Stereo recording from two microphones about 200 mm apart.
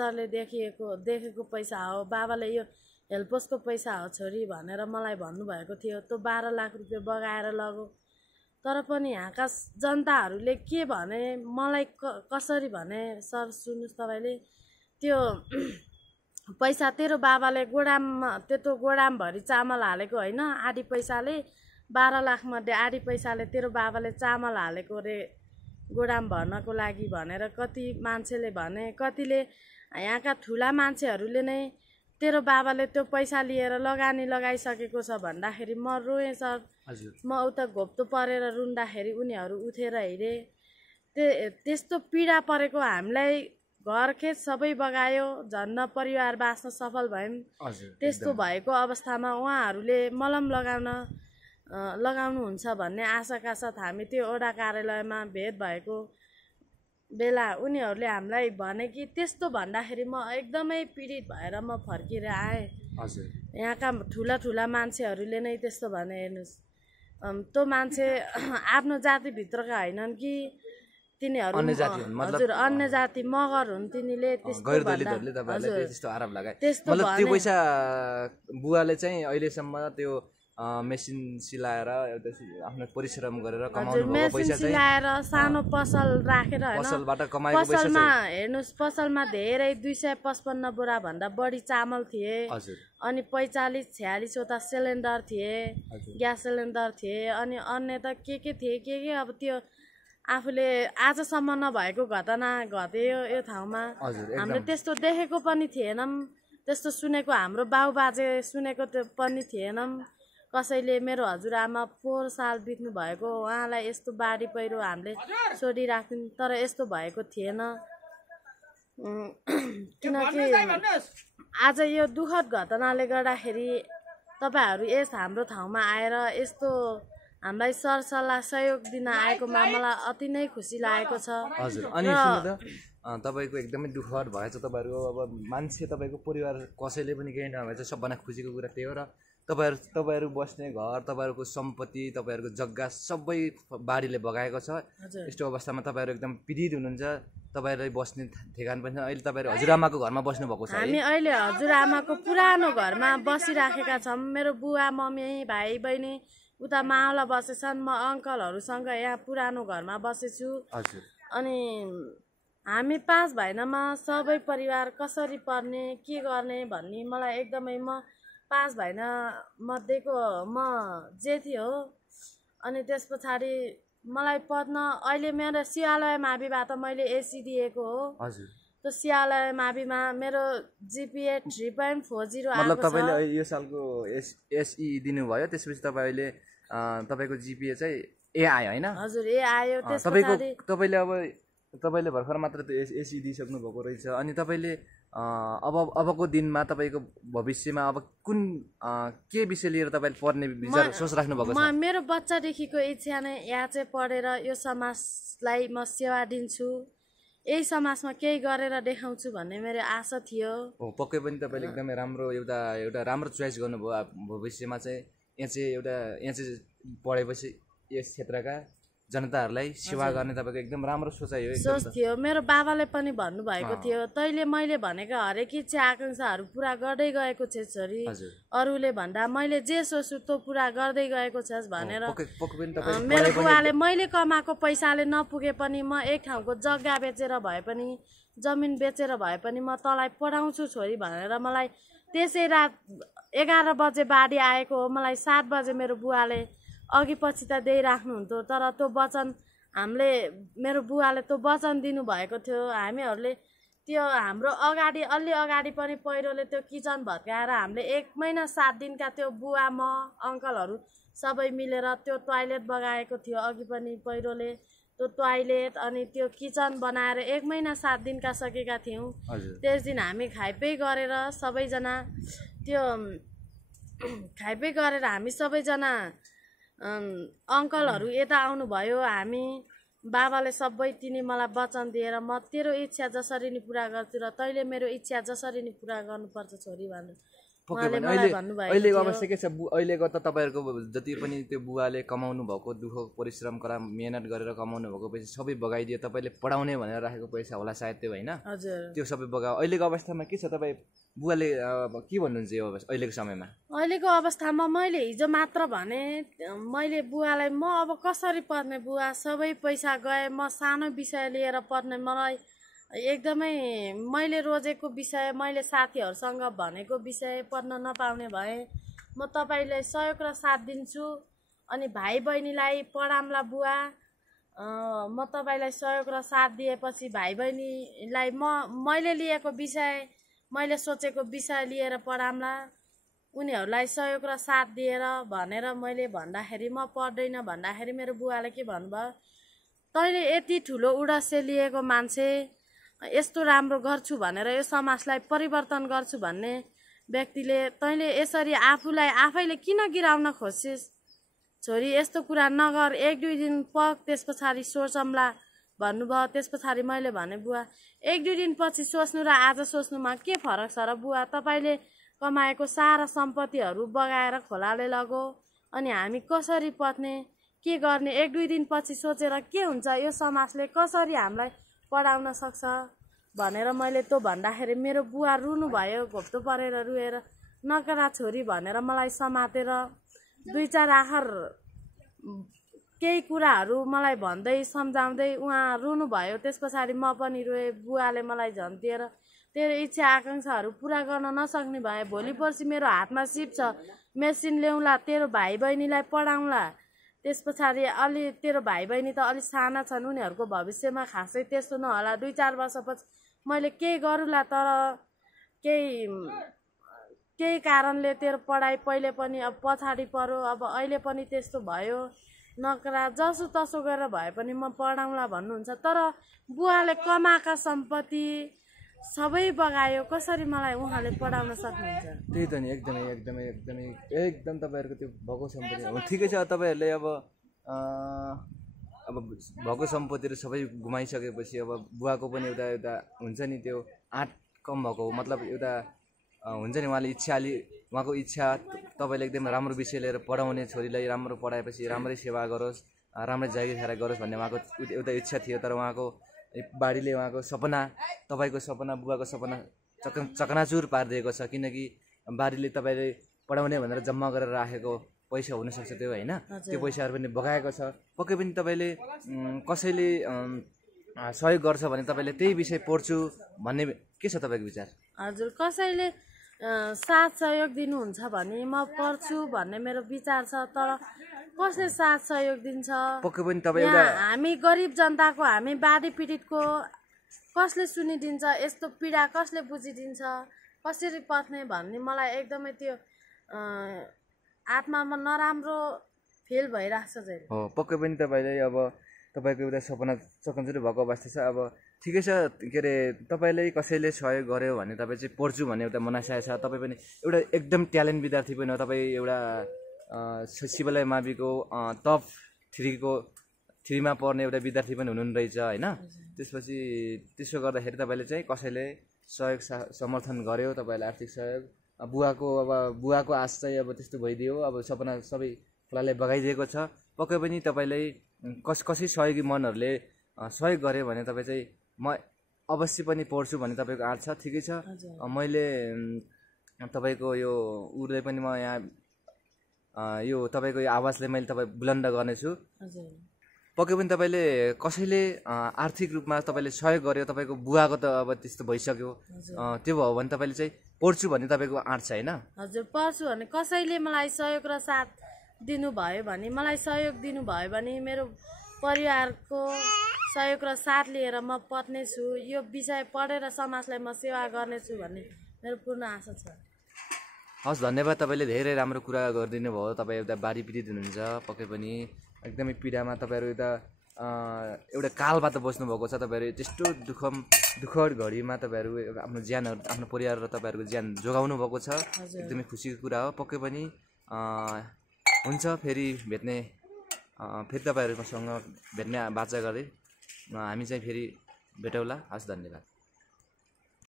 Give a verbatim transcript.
सरले देखिएको देखेको पैसा हो, बाबाले यो हेल्पोसको पैसा हो छोरी भनेर मलाई भन्नुभएको थियो। त्यो बाह्र लाख रुपियाँ बगाएर लगो। तर पनि यहाँका जनताहरूले के भने मलाई कसरी भने, सर सुन्नुहोस् तपाईँले, त्यो पैसा तेरो बाबाले गोडाममा त्यत्रो गोडामभरि चामल हालेको होइन, आधी पैसाले बाह्र लाख मध्ये आधी पैसाले तेरो बाबाले चामल हालेको रे गोडाम भर्नको लागि भनेर कति मान्छेले भने। कतिले यहाँका ठुला मान्छेहरूले नै तेरो बाबाले त्यो पैसा लिएर लगानी लगाइसकेको छ भन्दाखेरि म रोएँ सर। म उता घोप्तो परेर रुन्दाखेरि उनीहरू उठेर हिँडे। ते त्यस्तो पीडा परेको हामीलाई घर खेत सबै बगायो, झन्न परिवार बाँच्न सफल भयौँ। त्यस्तो भएको अवस्थामा उहाँहरूले मलम लगाउन लगाउनुहुन्छ भन्ने आशाका साथ हामी त्यो ओडा कार्यालयमा भेट भएको बेला उनीहरूले हामीलाई भने कि त्यस्तो भन्दाखेरि म एकदमै पीडित भएर म फर्केर आएँ। यहाँका ठुला ठुला मान्छेहरूले नै त्यस्तो भने। हेर्नुहोस्, त्यो मान्छे आफ्नो जातिभित्रका होइनन् कि तिनीहरू हजुर अन्य जाति मगर हुन् तिनीले। त्यस्तो आरोप लगाए। मतलब त्यो पैसा बुवाले चाहिँ अहिलेसम्म त्यो मेसिन सिलाएर आफ्नो परिश्रम गरेर कमाउनु भएको पैसा चाहिँ सिलाएर सानो पसल राखेर हैन, पसलबाट कमाएको पैसा चाहिँ पसलमा हेर्नुस्, पसलमा धेरै दुई सय पचपन्न बोरा भन्दा बढी चामल थिए। अनि पैंचालीस छयालीस वटा सिलिन्डर थिए, ग्यास सिलिन्डर थिए। अनि अन्य त के के थिए के के अब त्यो आफूले आजसम्म नभएको घटना घट्यो यो ठाउँमा। हामीले त्यस्तो देखेको पनि थिएनौँ, त्यस्तो सुनेको हाम्रो बाउबाजे सुनेको त्यो पनि थिएनौँ। कसैले मेरो हजुरआमा पोहोर साल बित्नु भएको, उहाँलाई यस्तो बाढी पहिरो हामीले सोधिराख्थ्यौँ, तर यस्तो भएको थिएन। किनकि आज यो दुःखद घटनाले गर्दाखेरि तपाईँहरू यस हाम्रो ठाउँमा आएर यस्तो हामीलाई सरसल्लाह सहयोग दिन आएकोमा मलाई अति नै खुसी लागेको छ। हजुर, अनि तपाईँको एकदमै दुःखद भएछ। तपाईँहरू अब मान्छे तपाईँको परिवार कसैले पनि केही नभएछ, सबभन्दा खुसीको कुरा त्यही हो। र तपाईँहरू तपाईँहरू बस्ने घर, तपाईँहरूको सम्पत्ति, तपाईँहरूको जग्गा सबै बाढीले बगाएको छ। यस्तो अवस्थामा तपाईँहरू एकदम पीडित हुनुहुन्छ। तपाईँहरूले बस्ने ठेगान पनि छ। अहिले तपाईँहरू हजुरआमाको घरमा बस्नु भएको छ? हामी अहिले हजुरआमाको पुरानो घरमा बसिराखेका छौँ। मेरो बुवा मम्मी भाइ बहिनी उता मावला बसेछन्, म अङ्कलहरूसँग यहाँ पुरानो घरमा बसेछु। अनि हामी पाँच भाइनामा सबै परिवार कसरी पर्ने के गर्ने भन्ने मलाई एकदमै म पाँच भाइना मध्येको म जेठी हो। अनि त्यस पछाडि मलाई पढ्न अहिले मेरो शिवालय माविबाट मैले एसी दिएको हो। हजुर। त्यो शिवालय माविमा मेरो GPA three point four zero आएको छ। मतलब तपाईले यो सालको एसई दिनुभयो, त्यसपछि तपाईले तपाईको जीपीए चाहिँ ए आयो हैन? हजुर, ए आयो। त्यस पछाडि तपाईले अब तपाईले भर्खर मात्र त्यो एसई दिइसक्नु भएको रहेछ। अनि तपाईले अब अबको दिनमा तपाईको भविष्यमा अब कुन के विषय लिएर तपाईले पढ्ने विचार सोच राख्नु भएको छ? म मेरो बच्चादेखिको इच्छा नै यहाँ चाहिँ पढेर यो समाजलाई म सेवा दिन्छु, यही समाजमा केही गरेर देखाउँछु भन्ने मेरो आशा थियो। हो, पक्कै पनि तपाईले एकदमै राम्रो एउटा एउटा राम्रो चोइस गर्नुभयो। भविष्यमा चाहिँ यहाँ चाहिँ एउटा यहाँ चाहिँ पढेपछि यस क्षेत्रका जनताहरूलाई सेवा गर्ने तपाईको एकदम राम्रो सोचाइ हो। सोच थियो। मेरो बाबाले पनि भन्नुभएको थियो, तैले मैले भनेको हरेक इच्छा आकांक्षाहरू पुरा गर्दै गएको छे छोरी, अरूले भन्दा मैले जे सोच्छु त्यो पुरा गर्दै गएको छस् भनेर। मेरो बुवाले मैले कमाएको पैसाले नपुगे पनि म एक ठाउँको जग्गा बेचेर भए पनि जमिन बेचेर भए पनि म तँलाई पढाउँछु छोरी भनेर मलाई त्यसै रात एघार बजे बाढी आएको हो। मलाई सात बजे मेरो बुवाले अघि पछि त दिइराख्नुहुन्थ्यो, तर त्यो वचन हामीले मेरो बुवाले त्यो वचन दिनुभएको थियो। हामीहरूले त्यो हाम्रो अगाडि अलि अगाडि पनि पहिरोले त्यो किचन भत्काएर हामीले एक महिना सात दिनका त्यो बुवा म अङ्कलहरू सबै मिलेर त्यो टोयलेट बगाएको थियो। अघि पनि पहिरोले त्यो टोयलेट अनि त्यो किचन बनाएर एक महिना सात दिनका सकेका थियौँ। त्यस दिन हामी खाइपी गरेर सबैजना त्यो खाइपी गरेर हामी सबैजना अङ्कलहरू यता आउनुभयो। हामी बाबाले सबै तिनी मलाई वचन दिएर म तेरो इच्छा जसरी नि पुरा गर्छु र तैले मेरो इच्छा जसरी नि पुरा गर्नुपर्छ छोरी भनेर अहिले आवश्यकै छ। अहिलेको त तपाईहरुको जति पनि त्यो बुवाले कमाउनु भएको दुःख परिश्रम गरा मेहनत गरेर कमाउनु भएको पैसा सबै बगाइदियो। तपाईले पढाउने भनेर राखेको पैसा होला सायद त्यो हैन? हजुर, त्यो सबै बगायो। अहिलेको अवस्थामा के छ? तपाई बुवाले के भन्नुहुन्छ यो अहिलेको समय? अहिलेको अवस्थामा मैले हिजो मात्र भने मैले बुवालाई म अब कसरी पढ्ने बुवा, सबै पैसा गए, म सानो विषय लिएर पढ्ने, मलाई एकदमै मैले रोजेको विषय, मैले साथीहरूसँग भनेको विषय पढ्न नपाउने भए। म तपाईलाई सहयोग र साथ दिन्छु। अनि भाइ बहिनीलाई पढामला बुवा, म तपाईलाई सहयोग र साथ दिएपछि भाइ बहिनीलाई म मैले लिएको विषय, मैले सोचेको विषय लिएर पढामला, उनीहरूलाई सहयोग र साथ दिएर भनेर मैले भन्दाखेरि म पढ्दैन भन्दाखेरि मेरो बुवाले के भन्नुभयो, तैँले यति ठुलो उडासे लिएको मान्छे, यस्तो राम्रो गर्छु भनेर यो समाजलाई परिवर्तन गर्छु भन्ने व्यक्तिले तैँले यसरी आफूलाई आफैले किन गिराउन खोज्छिस्? छोरी यस्तो कुरा नगर, एक दुई दिन पक त्यस पछाडि सोचम्ला भन्नुभयो। त्यस पछाडि मैले भने बुवा एक दुई दिन पछि सोच्नु र आज सोच्नुमा के फरक छ र बुवा, तपाईँले कमाएको सारा सम्पत्तिहरू बगाएर खोलाले लगो, अनि हामी कसरी पढ्ने के गर्ने? एक दुई दिन पछि सोचेर के हुन्छ, यो समाजले कसरी हामीलाई पढाउन सक्छ भनेर मैले त्यो भन्दाखेरि मेरो बुवा रुनु भयो, घोप्टो परेर रुएर नकरा छोरी भनेर मलाई समातेर दुई चार आखर केही कुराहरू मलाई भन्दै सम्झाउँदै उहाँ रुनु भयो। त्यस पछाडि म पनि रोएँ। बुवाले मलाई झन्टिएर तेरो इच्छा आकांक्षाहरू पुरा गर्न नसक्ने भए भोलि पर्सि मेरो हातमा सिप छ, मेसिन ल्याउँला, तेरो भाइ बहिनीलाई पढाउँला। त्यस पछाडि अलि तेरो भाइ बहिनी त अलि साना छन्, उनीहरूको भविष्यमा खासै त्यस्तो नहोला, दुई चार वर्षपछि मैले केही गरौँला, तर केही केही कारणले तेरो पढाइ पहिले पनि अब पछाडि पर्यो, अब अहिले पनि त्यस्तो भयो, नकरा जसो तसो गरेर भए पनि म पढाउँला भन्नुहुन्छ। तर बुवाले कमाएका सम्पत्ति सबै बगायो, कसरी मलाई उहाँले पढाउन सक्नुहुन्छ? त्यही त नि, एकदमै एकदमै एकदमै एकदम तपाईँहरूको त्यो भएको सम्पत्ति हो। ठिकै छ, तपाईँहरूले अब अब भएको सम्पत्तिहरू सबै गुमाइसकेपछि अब बुवाको पनि एउटा एउटा हुन्छ नि, त्यो आँट कम भएको हो, मतलब एउटा हुन्छ नि, उहाँले इच्छा अलि उहाँको इच्छा तपाईँले एकदम राम्रो विषय लिएर पढाउने, छोरीलाई राम्रो पढाएपछि राम्रै सेवा गरोस्, राम्रै जागिर खाएर गरोस् भन्ने उहाँको एउटा इच्छा थियो। तर उहाँको बाढीले उहाँको सपना, तपाईँको सपना, बुवाको सपना चक चकनाचुर पारिदिएको छ। किनकि बाढीले तपाईँले पढाउने भनेर जम्मा गरेर राखेको पैसा हुनसक्छ त्यो, होइन? त्यो पैसाहरू पनि बगाएको छ। पक्कै पनि तपाईँले कसैले सहयोग गर्छ भने तपाईँले त्यही विषय पढ्छु भन्ने के छ तपाईँको विचार? हजुर, कसैले साथ सहयोग दिनुहुन्छ भने म पढ्छु भन्ने मेरो विचार छ। तर कसले साथ सहयोग दिन्छ? पक्कै पनि तपाईँ हामी गरिब जनताको, हामी बाढी पीडितको कसले सुनिदिन्छ? यस्तो पीडा कसले बुझिदिन्छ? कसरी पढ्ने भन्ने मलाई एकदमै त्यो आत्मामा नराम्रो फिल भइरहेछ चाहिँ हो। पक्कै पनि तपाईँले अब तपाईँको एउटा सपना चकनचुरी भएको अवस्था छ। अब ठिकै छ, के अरे तपाईँले कसैले सहयोग गर्यो भने तपाईँ चाहिँ पढ्छु भन्ने एउटा मनासाय छ। तपाईँ पनि एउटा एकदम ट्यालेन्ट विद्यार्थी पनि हो। तपाईँ एउटा शिवालय माविको टप थ्रीको थ्रीमा पढ्ने एउटा विद्यार्थी पनि हुनुहुन्न रहेछ, होइन? त्यसपछि त्यसो गर्दाखेरि तपाईँले चाहिँ कसैले सहयोग समर्थन गर्यो, तपाईँलाई आर्थिक सहयोग, बुवाको अब बुवाको आश चाहिँ अब त्यस्तो भइदियो, अब सपना सबै खोलाले बगाइदिएको छ। पक्कै पनि तपाईँलाई कस कसै सहयोगी मनहरूले सहयोग गर्यो भने तपाईँ चाहिँ म अवश्य पनि पढ्छु भन्ने तपाईँको आँट छ। ठिकै छ, मैले तपाईँको यो उले पनि म यहाँ यो तपाईँको यो आवाजले मैले तपाईँ बुलन्द गर्नेछु। पक्कै पनि तपाईँले कसैले आर्थिक रूपमा तपाईँले सहयोग गर्यो, तपाईँको बुवाको त अब त्यस्तो भइसक्यो, त्यो भयो भने तपाईँले चाहिँ पढ्छु भन्ने तपाईँको आँट छ, होइन? हजुर, पढ्छु भने कसैले मलाई सहयोग र साथ दिनुभयो भने, मलाई सहयोग दिनुभयो भने मेरो परिवारको सहयोग र साथ लिएर म पढ्नेछु, यो विषय पढेर समाजलाई म सेवा गर्नेछु भन्ने मेरो पूर्ण आशा छ। हस्, धन्यवाद। तपाईँले धेरै राम्रो कुरा गरिदिनु भयो। तपाईँ एउटा बाढी पीडित हुनुहुन्छ, पक्कै पनि एकदमै पीडामा तपाईँहरू एउटा एउटा कालबाट बस्नुभएको छ। तपाईँहरू त्यस्तो दुःखम दुःखद घडीमा तपाईँहरू आफ्नो ज्यानहरू, आफ्नो परिवार र तपाईँहरूको ज्यान जोगाउनु भएको छ। एकदमै खुसीको कुरा हो। पक्कै पनि हुन्छ, फेरि भेट्ने, फेरि तपाईँहरूसँग भेट्ने बाचा गर्दै हामी चाहिँ फेरि भेटौँला। हस्, धन्यवाद।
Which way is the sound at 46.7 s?
Centre (ahead or behind).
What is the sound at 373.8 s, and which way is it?
A woman's voice, 10° right (ahead or behind).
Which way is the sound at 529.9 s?
10° left (ahead or behind).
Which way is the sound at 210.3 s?
Centre (ahead or behind).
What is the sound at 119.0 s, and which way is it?
Speech, centre (ahead or behind).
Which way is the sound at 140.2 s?
10° right (ahead or behind).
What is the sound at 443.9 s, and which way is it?
A man's voice, 5° left (ahead or behind).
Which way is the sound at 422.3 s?
10° left (ahead or behind).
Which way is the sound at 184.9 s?
5° right (ahead or behind).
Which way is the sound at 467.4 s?
10° right (ahead or behind).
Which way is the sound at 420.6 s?
10° right (ahead or behind).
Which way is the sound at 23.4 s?
5° right (ahead or behind).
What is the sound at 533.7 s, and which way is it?
Speech, centre (ahead or behind).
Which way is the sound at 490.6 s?
10° left (ahead or behind).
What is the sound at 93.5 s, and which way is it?
A woman's voice, centre (ahead or behind).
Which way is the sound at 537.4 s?
Centre (ahead or behind).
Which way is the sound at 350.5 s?
Centre (ahead or behind).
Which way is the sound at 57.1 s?
Centre (ahead or behind).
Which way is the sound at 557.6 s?
Centre (ahead or behind).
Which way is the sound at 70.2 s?
Centre (ahead or behind).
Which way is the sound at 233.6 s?
5° left (ahead or behind).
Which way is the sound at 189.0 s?
Centre (ahead or behind).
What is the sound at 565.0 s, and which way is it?
Speech, centre (ahead or behind).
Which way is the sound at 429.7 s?
5° left (ahead or behind).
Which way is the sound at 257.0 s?
Centre (ahead or behind).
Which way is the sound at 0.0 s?
5° right (ahead or behind).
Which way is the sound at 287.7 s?
Centre (ahead or behind).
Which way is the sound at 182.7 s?
15° right (ahead or behind).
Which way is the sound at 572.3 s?
Centre (ahead or behind).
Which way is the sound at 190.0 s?
10° right (ahead or behind).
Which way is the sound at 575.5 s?
Centre (ahead or behind).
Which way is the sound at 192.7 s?
15° right (ahead or behind).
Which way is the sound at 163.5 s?
Centre (ahead or behind).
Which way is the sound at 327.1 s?
5° right (ahead or behind).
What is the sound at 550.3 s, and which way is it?
A woman's voice, 5° right (ahead or behind).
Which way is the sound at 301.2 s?
Centre (ahead or behind).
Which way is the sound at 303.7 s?
Centre (ahead or behind).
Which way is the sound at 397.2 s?
10° right (ahead or behind).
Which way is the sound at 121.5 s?
5° right (ahead or behind).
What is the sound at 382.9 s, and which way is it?
Speech, 10° right (ahead or behind).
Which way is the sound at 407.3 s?
10° right (ahead or behind).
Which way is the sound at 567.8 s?
10° left (ahead or behind).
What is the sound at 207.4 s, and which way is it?
Speech, centre (ahead or behind).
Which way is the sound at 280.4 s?
5° right (ahead or behind).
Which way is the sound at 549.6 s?
45° right (ahead or behind).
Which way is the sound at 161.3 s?
5° right (ahead or behind).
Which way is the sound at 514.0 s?
20° left (ahead or behind).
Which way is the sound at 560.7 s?
5° left (ahead or behind).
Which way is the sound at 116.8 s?
Centre (ahead or behind).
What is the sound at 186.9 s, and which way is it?
Speech, 5° right (ahead or behind).